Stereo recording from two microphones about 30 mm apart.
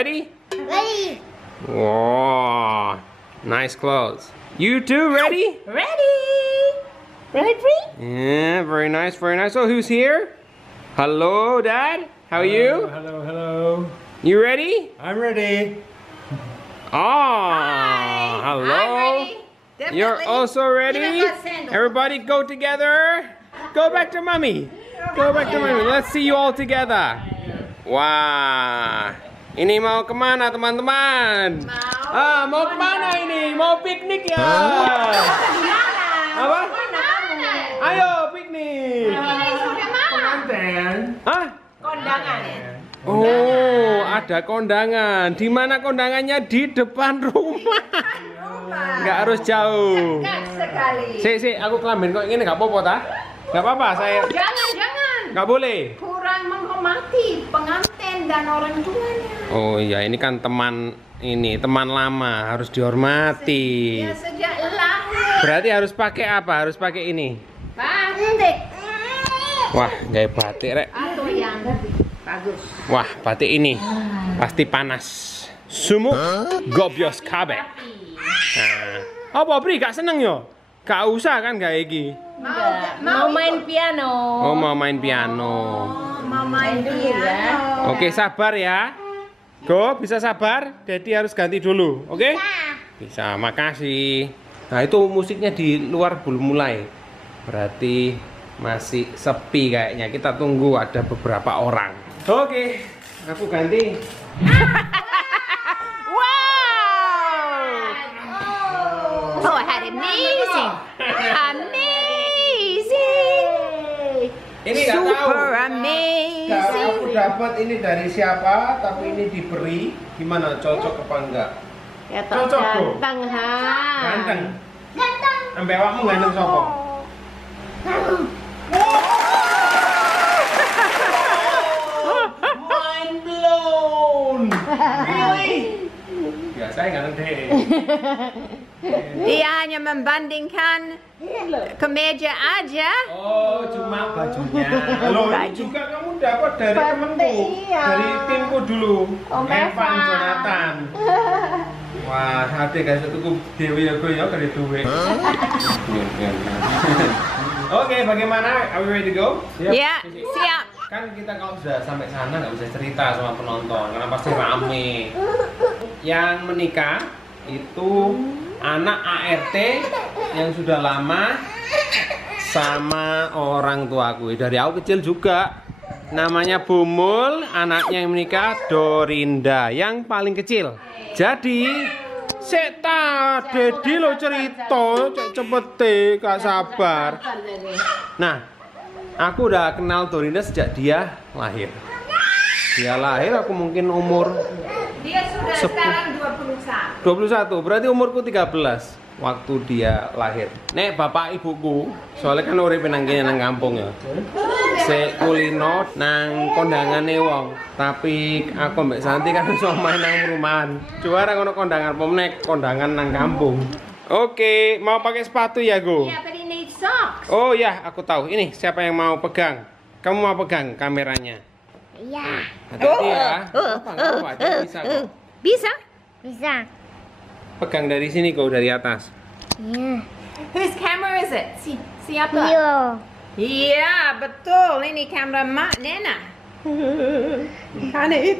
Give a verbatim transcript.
Ready? Ready. Whoa, nice clothes. You too, ready? Ready. Ready? Yeah, very nice, very nice. Oh, who's here? Hello, Dad. How are hello, you? Hello, hello. You ready? I'm ready. Oh, hi. Hello. I'm ready. Definitely. You're also ready? Everybody go together. Go back to mommy. Go back to mommy. Let's see you all together. Wah. Ini mau kemana teman-teman? Mau. Ah, mau kemana ini? Mau piknik ya? Apa? Ayo piknik. Pengantin. Hah? Kondangan. Oh, ada kondangan. Di mana kondangannya? Di depan rumah. Nggak harus jauh. Sekali. Si, si, aku kelamin kok ini nggak apa-apa ta? Nggak apa-apa saya. Jangan, jangan. Nggak boleh. Kurang menghormati pengantin dan orang tuanya. Oh iya, ini kan teman ini teman lama, harus dihormati. Ya, sejak lahir. Berarti harus pakai apa? Harus pakai ini. Batik. Wah, gaya batik rek. Atau yang bagus. Wah, batik ini pasti panas. Sumuk gobios kabeh. Nah, apa Pri gak seneng yo? Gak usah kan gak iki. Mau, mau main piano. Oh, mau main piano. Oh, mau main piano. Oke, sabar ya. Go, bisa sabar. Daddy harus ganti dulu, oke? Okay? Bisa, makasih. Nah, itu musiknya di luar belum mulai. Berarti masih sepi kayaknya. Kita tunggu ada beberapa orang. Oke, okay, aku ganti. Wow! Oh, had amazing. Amazing. Ini nggak tahu. Super amazing. Gak aku dapat ini dari siapa, tapi ini diberi. Gimana, cocok apa enggak? Ya, cocok kok. Ganteng, ha. Ganteng. Ganteng. Sampai awakmu ganteng sopo? Mind blown. Really? Ya, saya ganteng deh. Dia hanya membandingkan kemeja aja. Oh, cuma bajunya. Loh, baju juga kamu dapat dari temanku, iya. Dari timku dulu, oh, Evan Jonathan. Wah, hati guys, itu Dewi ya gue ya dari duit. Oke, bagaimana? Are we ready to go? Siap? Ya, siap. Kan kita kalau sudah sampai sana nggak bisa cerita sama penonton, karena pasti rame. Yang menikah itu anak A R T yang sudah lama sama orang tuaku. Dari aku kecil juga. Namanya Bumul, anaknya yang menikah Dorinda, yang paling kecil. Jadi, seta Dedi lo cerita, cepet gak sabar. Nah, aku udah kenal Dorinda sejak dia lahir. Dia lahir aku mungkin umur dia sudah sekarang dua puluh satu. dua puluh satu, berarti umurku tiga belas waktu dia lahir. Nek bapak ibuku, soalnya kan urip nang kene nang kampung ya. Se kulino nang kondangane wong. Tapi aku mbek Santi kan iso main nang rumahan. Juara ngono kondangan pomnek, kondangan nang kampung. Oke, mau pakai sepatu ya, Go? Yeah, but it needs socks. Oh ya, aku tahu. Ini siapa yang mau pegang? Kamu mau pegang kameranya? Iya. Hati-hati ya. Apa, apa, apa, bisa kok. Bisa? Bisa. Pegang dari sini kok, dari atas. Iya. Whose camera is it? Si, siapa? Iya. Iya, betul. Ini kamera Mak Nena. Karena itu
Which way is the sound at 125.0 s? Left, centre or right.
Centre.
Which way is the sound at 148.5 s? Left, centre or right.
Centre.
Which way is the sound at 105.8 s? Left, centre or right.
Centre.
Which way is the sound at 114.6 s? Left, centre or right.
Centre.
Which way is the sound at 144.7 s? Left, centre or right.
Left.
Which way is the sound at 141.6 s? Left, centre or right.
Centre.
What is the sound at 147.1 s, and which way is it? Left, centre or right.
A child's voice, left.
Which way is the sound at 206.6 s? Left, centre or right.
Centre.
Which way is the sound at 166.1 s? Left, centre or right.
Centre.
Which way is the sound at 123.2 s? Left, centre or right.
Left.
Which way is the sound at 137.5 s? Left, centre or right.
Left.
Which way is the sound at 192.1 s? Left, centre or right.
Right.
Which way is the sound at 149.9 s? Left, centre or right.
Left.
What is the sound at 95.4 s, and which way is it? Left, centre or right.
A woman's voice, centre.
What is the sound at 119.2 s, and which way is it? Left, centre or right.
A woman's voice, centre.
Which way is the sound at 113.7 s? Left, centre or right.
Left.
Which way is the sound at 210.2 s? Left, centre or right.
Centre.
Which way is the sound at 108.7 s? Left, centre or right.
Centre.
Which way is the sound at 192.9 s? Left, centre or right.
Centre.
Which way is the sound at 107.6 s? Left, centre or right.
Centre.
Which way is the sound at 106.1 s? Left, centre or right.
Centre.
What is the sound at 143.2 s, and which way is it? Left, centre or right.
Mantra, centre.